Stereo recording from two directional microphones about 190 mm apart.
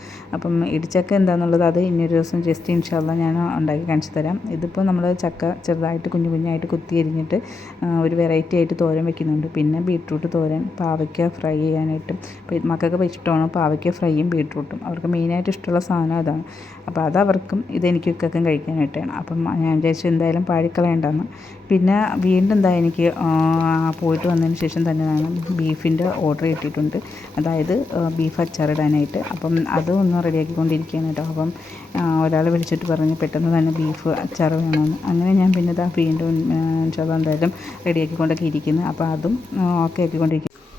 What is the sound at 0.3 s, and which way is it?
A woman's voice, 10° left (ahead or behind).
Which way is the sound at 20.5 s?
10° left (ahead or behind).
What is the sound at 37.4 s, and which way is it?
Speech, 5° left (ahead or behind).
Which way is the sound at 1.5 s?
15° left (ahead or behind).